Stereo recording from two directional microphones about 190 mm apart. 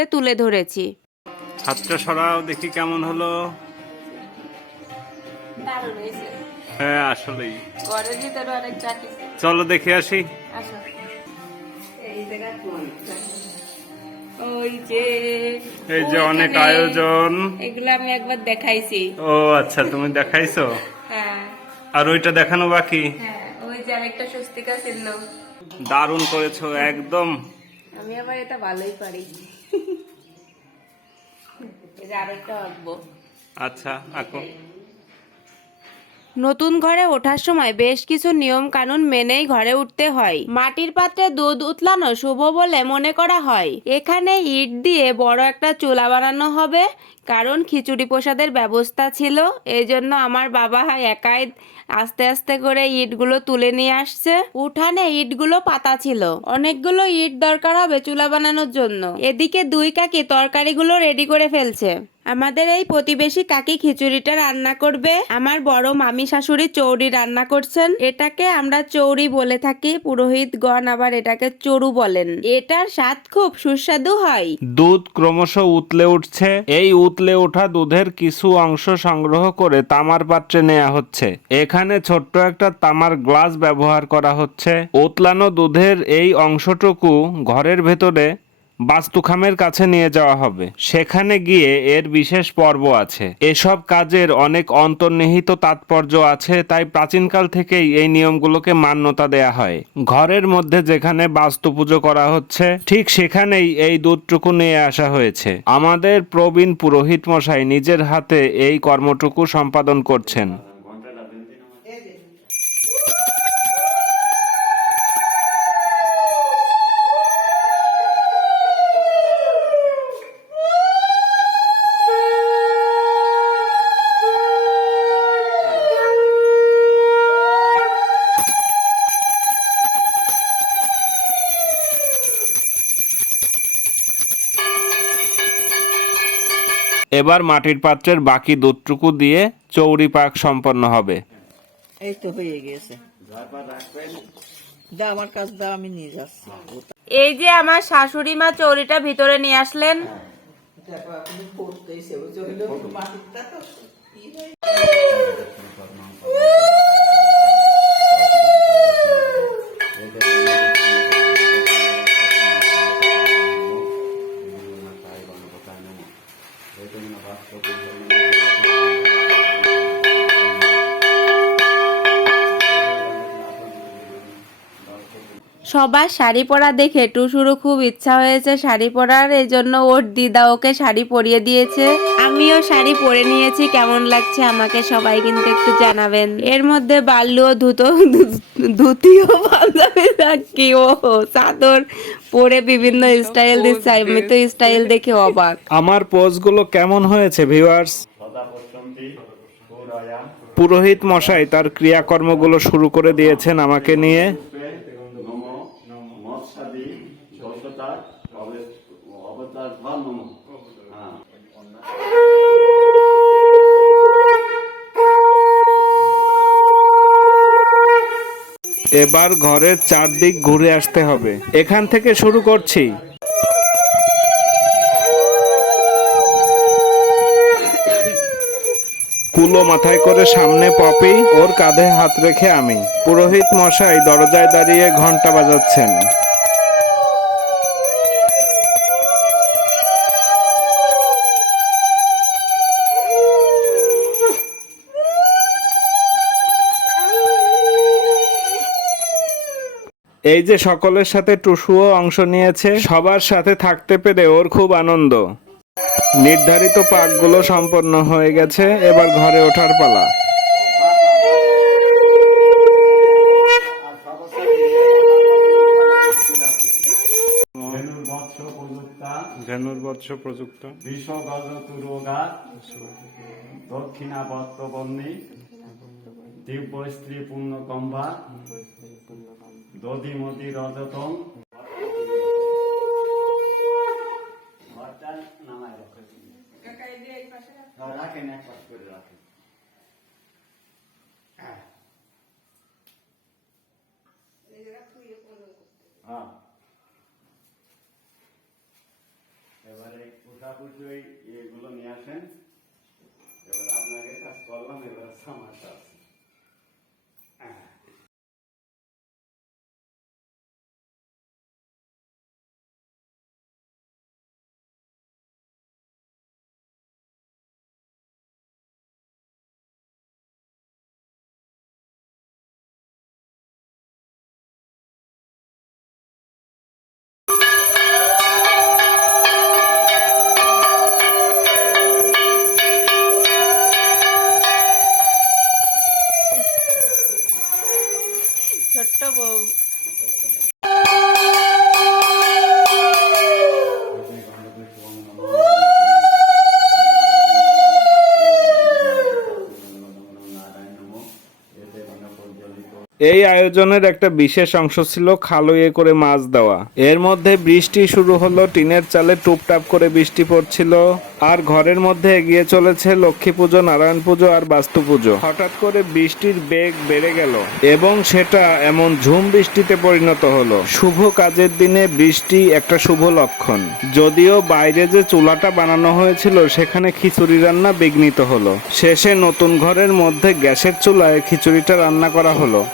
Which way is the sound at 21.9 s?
Centre (ahead or behind).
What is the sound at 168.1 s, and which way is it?
Music, 45° right (ahead or behind).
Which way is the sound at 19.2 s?
5° right (ahead or behind).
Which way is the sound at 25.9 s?
Centre (ahead or behind).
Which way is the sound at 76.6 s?
35° left (ahead or behind).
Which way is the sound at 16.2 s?
Centre (ahead or behind).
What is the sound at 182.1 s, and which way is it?
Speech, 45° left (ahead or behind).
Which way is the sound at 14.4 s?
45° right (ahead or behind).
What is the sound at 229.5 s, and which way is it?
Jingle bell, 45° left (ahead or behind).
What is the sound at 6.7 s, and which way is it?
Mantra, 5° left (ahead or behind).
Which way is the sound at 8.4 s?
Centre (ahead or behind).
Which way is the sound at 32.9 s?
25° left (ahead or behind).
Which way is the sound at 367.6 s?
50° left (ahead or behind).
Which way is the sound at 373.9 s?
45° left (ahead or behind).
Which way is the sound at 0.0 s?
55° left (ahead or behind).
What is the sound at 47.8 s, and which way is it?
Speech, 40° left (ahead or behind).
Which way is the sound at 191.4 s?
35° left (ahead or behind).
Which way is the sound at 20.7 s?
25° right (ahead or behind).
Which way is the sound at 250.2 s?
45° left (ahead or behind).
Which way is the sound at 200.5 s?
45° left (ahead or behind).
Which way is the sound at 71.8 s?
30° left (ahead or behind).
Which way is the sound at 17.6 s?
50° right (ahead or behind).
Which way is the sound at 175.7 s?
30° left (ahead or behind).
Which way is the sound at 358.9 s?
45° left (ahead or behind).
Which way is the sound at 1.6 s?
5° left (ahead or behind).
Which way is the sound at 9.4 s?
5° right (ahead or behind).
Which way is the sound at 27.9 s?
45° left (ahead or behind).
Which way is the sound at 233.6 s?
45° left (ahead or behind).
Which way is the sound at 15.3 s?
25° right (ahead or behind).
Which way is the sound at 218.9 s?
50° left (ahead or behind).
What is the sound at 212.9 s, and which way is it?
Shofar, 5° right (ahead or behind).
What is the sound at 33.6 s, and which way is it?
Speech, centre (ahead or behind).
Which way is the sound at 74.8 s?
50° left (ahead or behind).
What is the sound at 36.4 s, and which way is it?
Speech, 45° left (ahead or behind).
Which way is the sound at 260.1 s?
55° right (ahead or behind).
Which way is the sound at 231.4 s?
35° left (ahead or behind).